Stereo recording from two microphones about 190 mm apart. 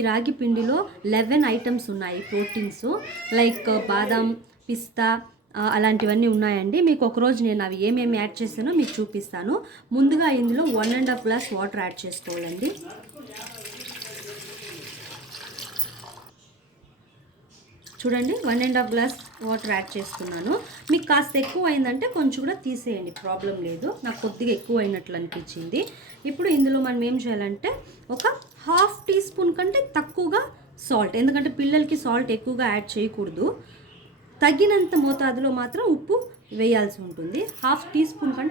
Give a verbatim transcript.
రాగి పిండిలో eleven items ఉన్నాయి ప్రోటీన్స్, లైక్ బాదం, పిస్తా అలాంటివన్నీ ఉన్నాయండి. మీకు ఒకరోజు నేను అవి ఏమేమి యాడ్ చేసానో మీకు చూపిస్తాను. ముందుగా ఇందులో one and half glass water add చేసుకోవాలండి. చూడండి, one and half glass water add చేస్తున్నాను. మీకు కాస్త ఎక్కువ అయిందంటే కొంచెం కూడా తీసేయండి, ప్రాబ్లం లేదు. నాకు కొద్దిగా ఎక్కువ అయినట్లు అనిపించింది. ఇప్పుడు ఇందులో మనం ఏం చేయాలంటే ఒక హాఫ్ టీ స్పూన్ కంటే తక్కువగా సాల్ట్, ఎందుకంటే పిల్లలకి సాల్ట్ ఎక్కువగా యాడ్ చేయకూడదు. తగినంత మోతాదులో మాత్రం ఉప్పు వేయాల్సి ఉంటుంది. హాఫ్ టీ స్పూన్ కంటే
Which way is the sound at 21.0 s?
55° right (ahead or behind).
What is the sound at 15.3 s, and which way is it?
Water, centre (ahead or behind).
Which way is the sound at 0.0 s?
55° right (ahead or behind).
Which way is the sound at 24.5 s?
55° right (ahead or behind).